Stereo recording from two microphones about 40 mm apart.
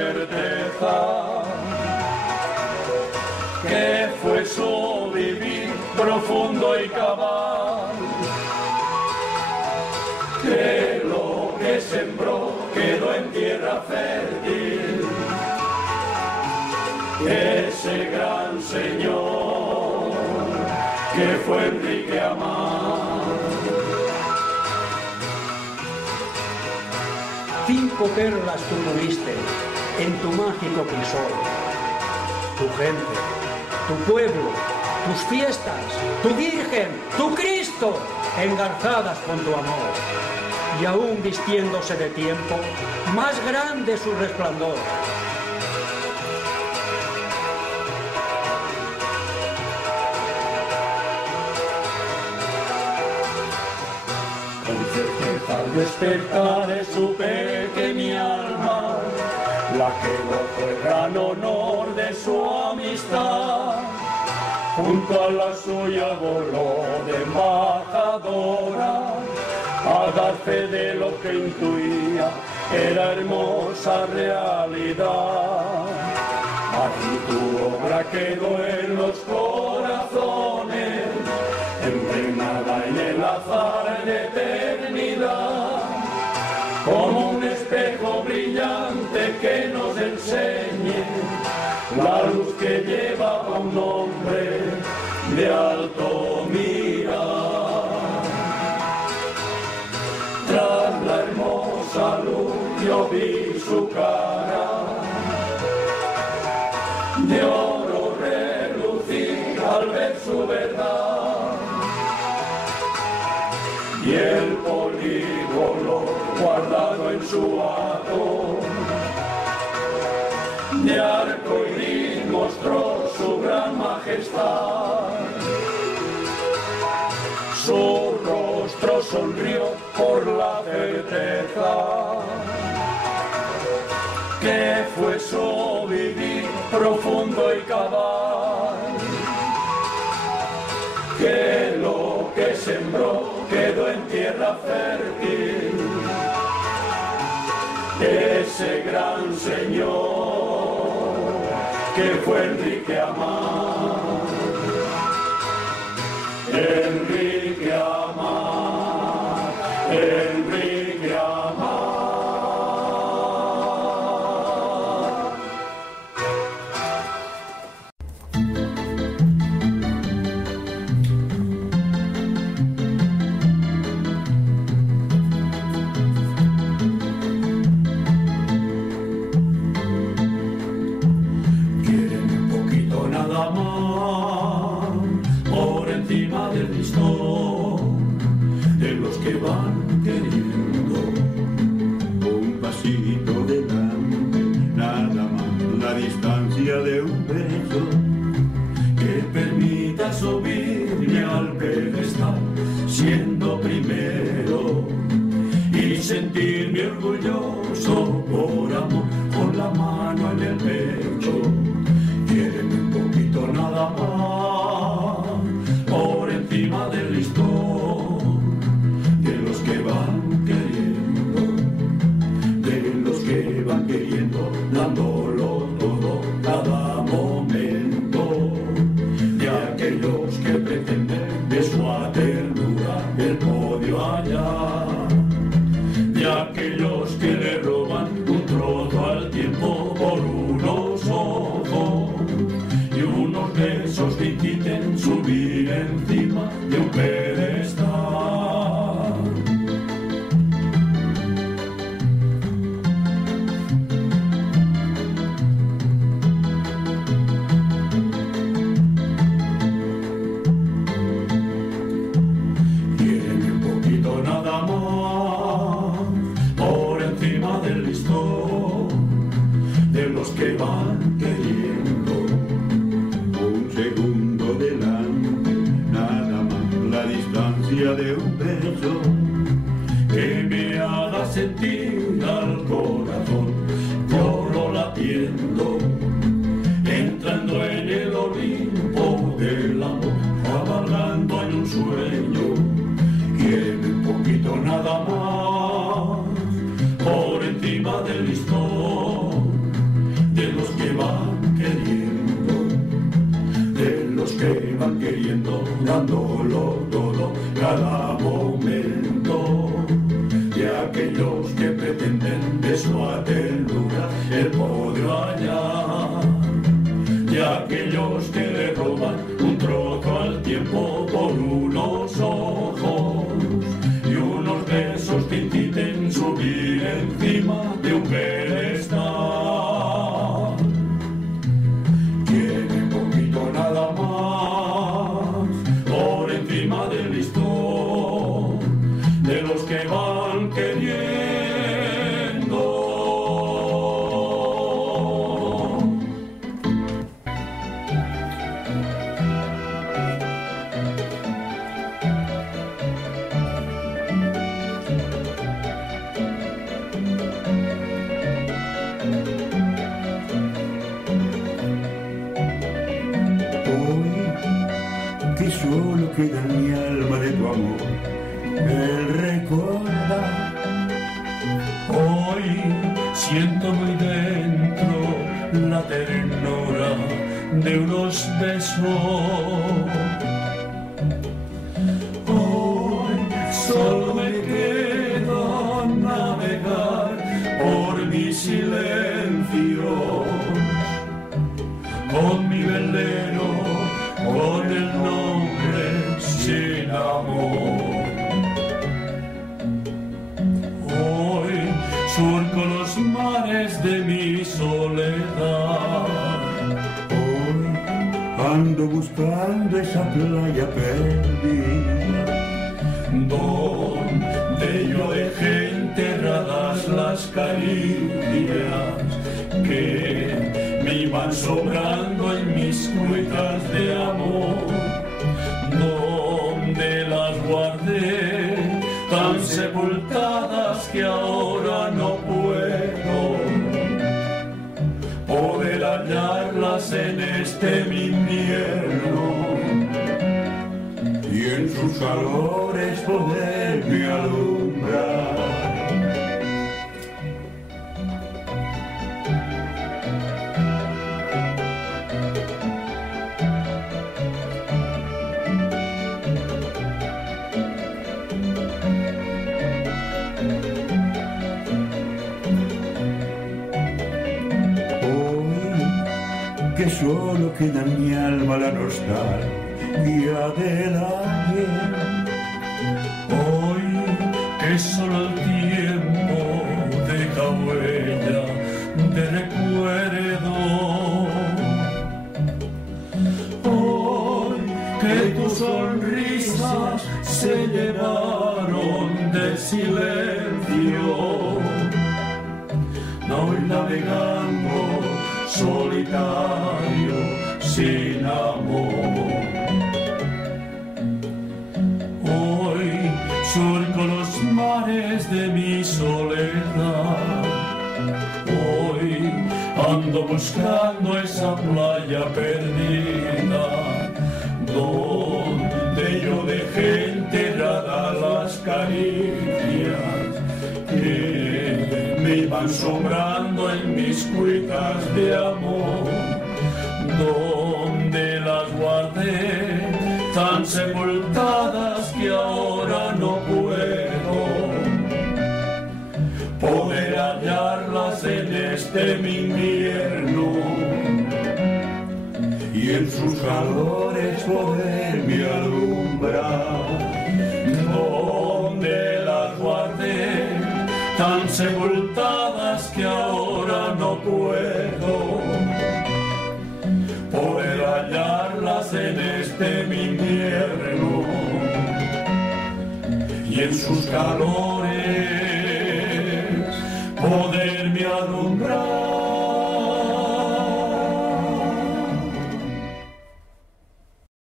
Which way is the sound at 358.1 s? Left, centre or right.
Centre.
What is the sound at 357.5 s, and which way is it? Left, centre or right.
Music, centre.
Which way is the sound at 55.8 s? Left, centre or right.
Right.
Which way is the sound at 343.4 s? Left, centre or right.
Centre.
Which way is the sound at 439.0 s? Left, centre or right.
Centre.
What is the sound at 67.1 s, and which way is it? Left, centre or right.
Music, right.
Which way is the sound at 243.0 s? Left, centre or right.
Centre.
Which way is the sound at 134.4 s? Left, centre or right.
Right.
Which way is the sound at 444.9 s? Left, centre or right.
Centre.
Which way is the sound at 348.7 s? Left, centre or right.
Centre.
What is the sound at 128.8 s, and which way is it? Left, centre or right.
Music, centre.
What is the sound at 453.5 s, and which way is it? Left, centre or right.
Music, centre.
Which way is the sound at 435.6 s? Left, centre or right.
Right.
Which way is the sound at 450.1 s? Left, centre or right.
Centre.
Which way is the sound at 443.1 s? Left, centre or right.
Right.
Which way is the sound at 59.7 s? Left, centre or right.
Right.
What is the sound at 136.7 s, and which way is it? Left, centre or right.
Music, right.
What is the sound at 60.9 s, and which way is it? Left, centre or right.
Music, right.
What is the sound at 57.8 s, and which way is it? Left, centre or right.
Music, right.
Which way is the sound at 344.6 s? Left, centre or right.
Centre.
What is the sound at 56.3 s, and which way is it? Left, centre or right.
Music, right.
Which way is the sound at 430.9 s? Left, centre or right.
Right.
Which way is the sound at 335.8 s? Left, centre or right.
Centre.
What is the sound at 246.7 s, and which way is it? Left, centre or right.
Music, centre.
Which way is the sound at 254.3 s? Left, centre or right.
Centre.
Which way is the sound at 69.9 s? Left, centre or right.
Centre.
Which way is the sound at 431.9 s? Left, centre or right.
Centre.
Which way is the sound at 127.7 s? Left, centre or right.
Right.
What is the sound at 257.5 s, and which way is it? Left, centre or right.
Music, centre.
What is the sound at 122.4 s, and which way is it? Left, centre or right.
Music, right.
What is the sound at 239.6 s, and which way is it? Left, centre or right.
Music, centre.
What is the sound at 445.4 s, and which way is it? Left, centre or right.
Music, centre.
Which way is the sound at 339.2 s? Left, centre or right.
Centre.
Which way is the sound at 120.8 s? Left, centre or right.
Right.